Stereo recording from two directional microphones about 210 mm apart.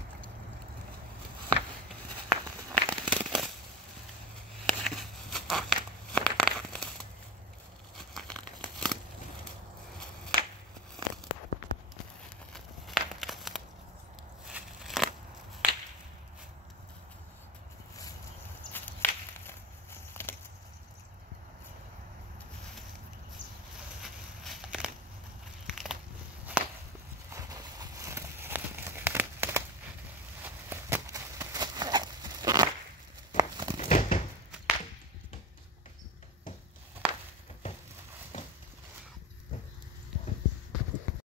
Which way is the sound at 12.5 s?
Centre (ahead or behind).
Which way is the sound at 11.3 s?
25° left (ahead or behind).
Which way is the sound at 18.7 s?
10° left (ahead or behind).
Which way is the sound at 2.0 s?
5° left (ahead or behind).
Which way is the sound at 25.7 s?
Centre (ahead or behind).